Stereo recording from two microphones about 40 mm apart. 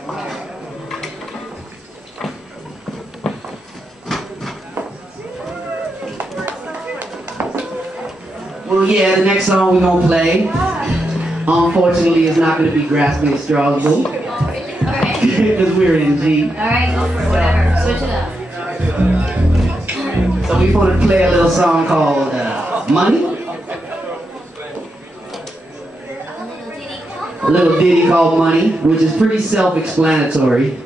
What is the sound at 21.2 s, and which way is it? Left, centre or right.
A man's voice, right.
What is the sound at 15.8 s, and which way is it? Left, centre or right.
A woman's voice, right.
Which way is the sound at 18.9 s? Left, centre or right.
Right.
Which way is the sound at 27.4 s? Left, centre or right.
Right.